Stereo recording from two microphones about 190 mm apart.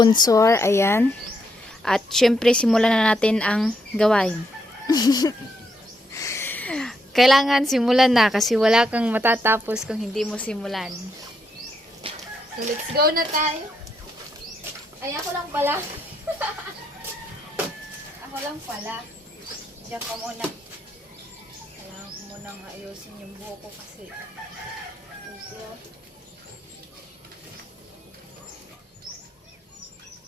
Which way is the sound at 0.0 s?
20° left (ahead or behind).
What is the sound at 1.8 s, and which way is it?
A woman's voice, centre (ahead or behind).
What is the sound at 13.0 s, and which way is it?
A child's voice, 50° right (ahead or behind).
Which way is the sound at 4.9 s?
20° left (ahead or behind).